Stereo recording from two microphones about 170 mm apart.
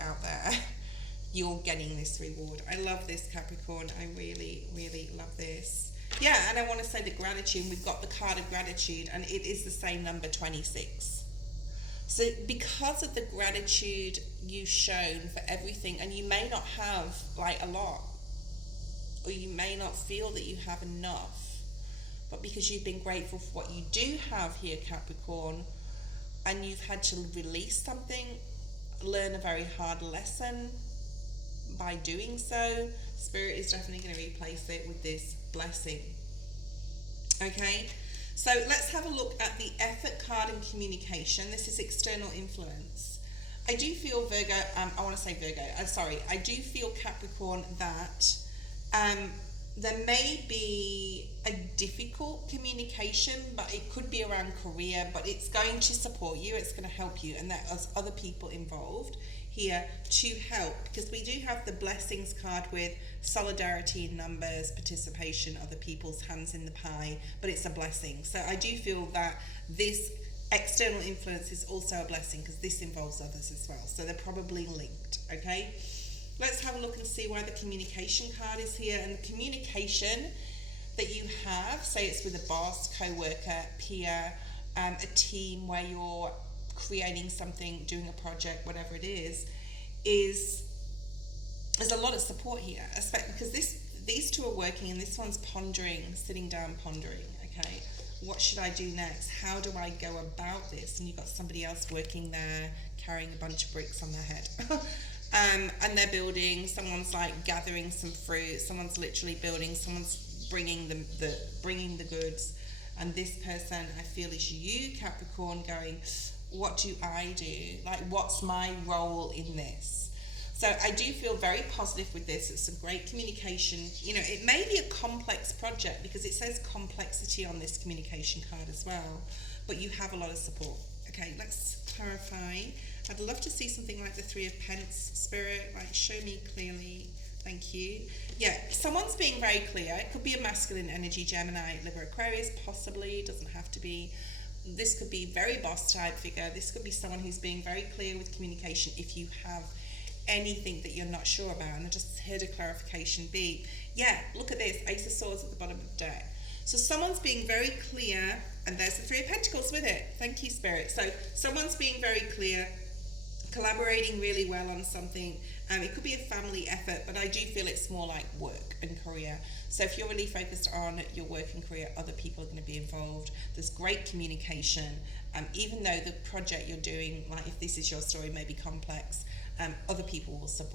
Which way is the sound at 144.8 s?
50° right (ahead or behind).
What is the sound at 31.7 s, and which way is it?
A woman's voice, 40° right (ahead or behind).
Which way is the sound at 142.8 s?
50° right (ahead or behind).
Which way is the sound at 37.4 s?
40° right (ahead or behind).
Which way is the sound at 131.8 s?
45° right (ahead or behind).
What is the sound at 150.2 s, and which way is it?
A woman's voice, 50° right (ahead or behind).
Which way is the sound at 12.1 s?
40° right (ahead or behind).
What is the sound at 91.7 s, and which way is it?
A woman's voice, 35° right (ahead or behind).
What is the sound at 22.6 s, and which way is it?
A woman's voice, 40° right (ahead or behind).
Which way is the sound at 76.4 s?
40° right (ahead or behind).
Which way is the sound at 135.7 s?
50° right (ahead or behind).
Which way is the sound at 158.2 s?
55° right (ahead or behind).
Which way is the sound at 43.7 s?
35° right (ahead or behind).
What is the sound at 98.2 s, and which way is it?
A woman's voice, 40° right (ahead or behind).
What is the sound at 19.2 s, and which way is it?
A woman's voice, 45° right (ahead or behind).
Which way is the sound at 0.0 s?
30° right (ahead or behind).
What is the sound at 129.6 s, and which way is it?
A woman's voice, 40° right (ahead or behind).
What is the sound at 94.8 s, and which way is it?
A woman's voice, 40° right (ahead or behind).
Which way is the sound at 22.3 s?
40° right (ahead or behind).